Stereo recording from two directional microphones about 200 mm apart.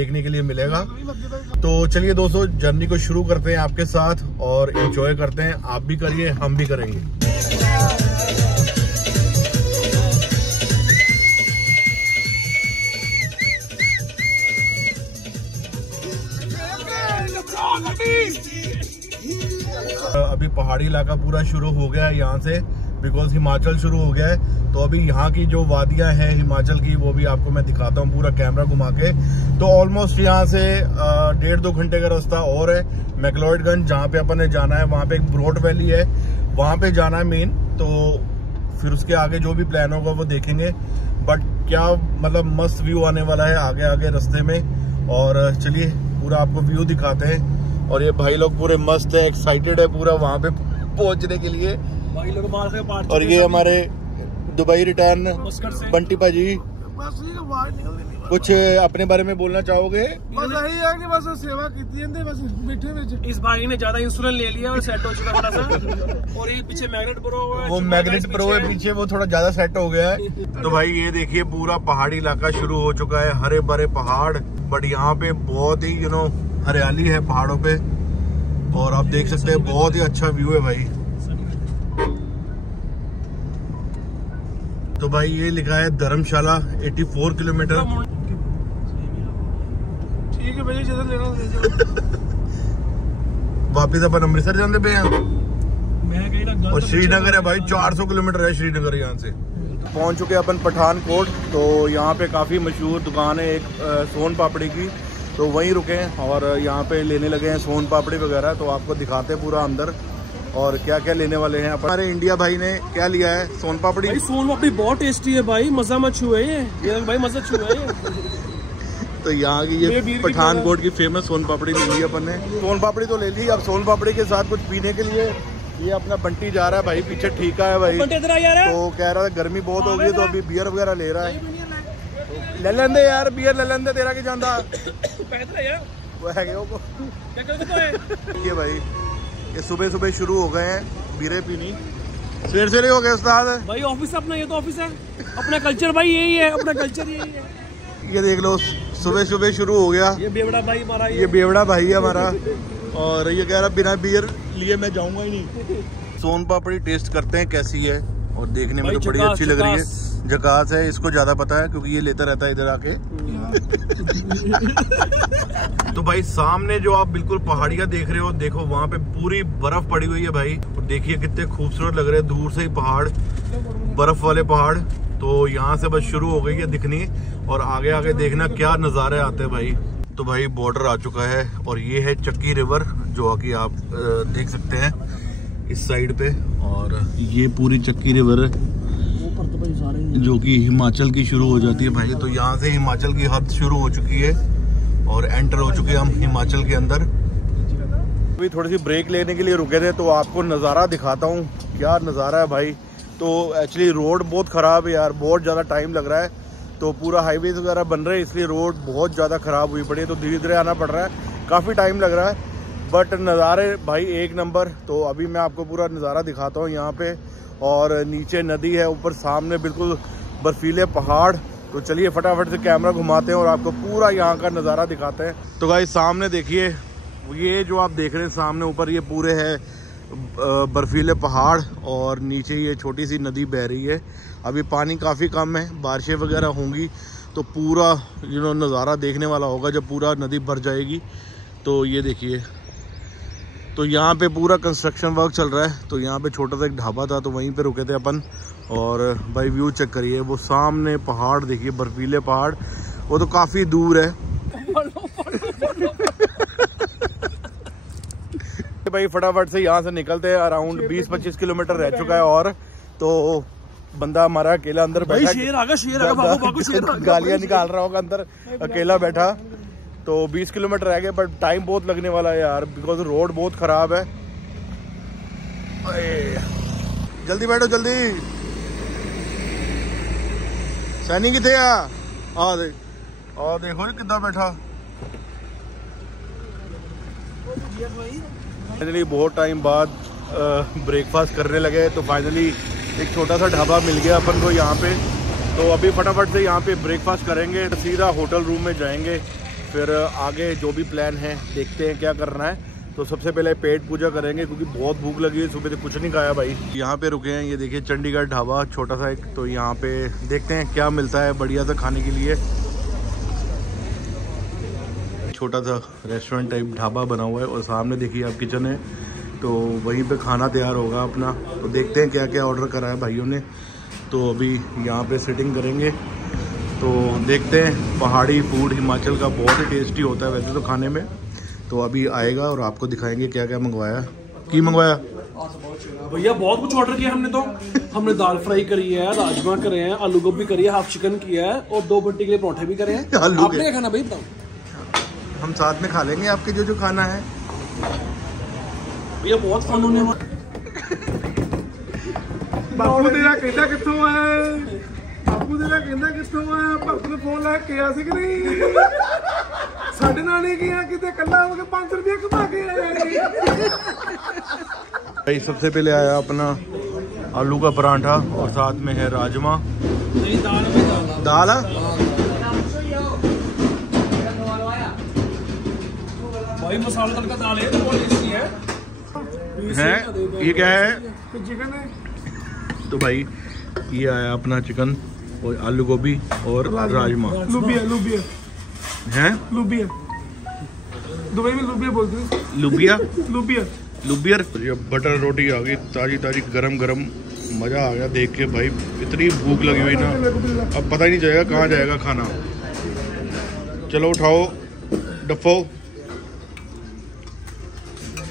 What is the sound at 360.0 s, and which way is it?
A man's voice, centre (ahead or behind).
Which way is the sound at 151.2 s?
10° left (ahead or behind).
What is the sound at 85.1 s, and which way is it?
Speech, 15° left (ahead or behind).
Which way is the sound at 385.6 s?
10° left (ahead or behind).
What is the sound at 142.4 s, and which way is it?
A man's voice, 35° left (ahead or behind).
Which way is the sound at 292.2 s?
60° right (ahead or behind).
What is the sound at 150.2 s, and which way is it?
A man's voice, 55° left (ahead or behind).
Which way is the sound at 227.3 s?
10° left (ahead or behind).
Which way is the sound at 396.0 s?
45° right (ahead or behind).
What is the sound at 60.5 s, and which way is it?
Speech, 20° right (ahead or behind).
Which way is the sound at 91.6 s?
15° left (ahead or behind).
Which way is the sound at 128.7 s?
20° right (ahead or behind).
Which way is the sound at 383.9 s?
5° left (ahead or behind).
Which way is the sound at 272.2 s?
10° right (ahead or behind).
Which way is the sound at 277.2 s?
15° left (ahead or behind).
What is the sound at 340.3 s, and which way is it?
A man's voice, 10° left (ahead or behind).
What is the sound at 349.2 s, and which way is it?
Speech, 35° left (ahead or behind).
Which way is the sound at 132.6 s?
10° right (ahead or behind).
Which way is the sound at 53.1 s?
40° right (ahead or behind).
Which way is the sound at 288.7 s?
10° right (ahead or behind).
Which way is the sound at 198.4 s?
10° right (ahead or behind).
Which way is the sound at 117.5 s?
15° left (ahead or behind).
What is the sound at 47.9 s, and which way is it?
Speech, 25° right (ahead or behind).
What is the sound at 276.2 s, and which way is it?
Vehicle, 55° right (ahead or behind).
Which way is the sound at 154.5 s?
30° left (ahead or behind).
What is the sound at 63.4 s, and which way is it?
A man's voice, 10° left (ahead or behind).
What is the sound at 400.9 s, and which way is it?
A man's voice, 45° right (ahead or behind).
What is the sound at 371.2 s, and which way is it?
Speech, 15° left (ahead or behind).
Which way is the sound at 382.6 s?
5° left (ahead or behind).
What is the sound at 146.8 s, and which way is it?
A man's voice, 15° left (ahead or behind).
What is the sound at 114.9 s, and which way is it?
Speech, 20° right (ahead or behind).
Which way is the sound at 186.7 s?
25° left (ahead or behind).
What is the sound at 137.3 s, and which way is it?
Speech, 60° right (ahead or behind).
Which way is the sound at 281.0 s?
15° left (ahead or behind).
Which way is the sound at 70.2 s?
10° left (ahead or behind).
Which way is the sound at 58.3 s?
50° right (ahead or behind).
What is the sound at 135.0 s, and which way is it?
Speech, 60° right (ahead or behind).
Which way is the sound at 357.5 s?
Centre (ahead or behind).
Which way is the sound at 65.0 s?
60° right (ahead or behind).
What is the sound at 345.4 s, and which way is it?
A man's voice, 15° left (ahead or behind).